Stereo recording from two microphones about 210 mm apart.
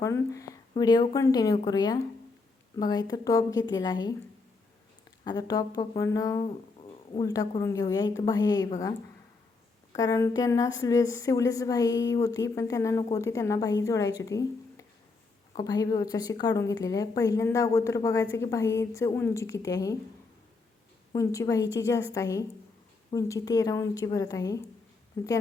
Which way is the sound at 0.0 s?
15° left (ahead or behind).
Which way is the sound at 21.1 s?
15° left (ahead or behind).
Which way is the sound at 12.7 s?
15° left (ahead or behind).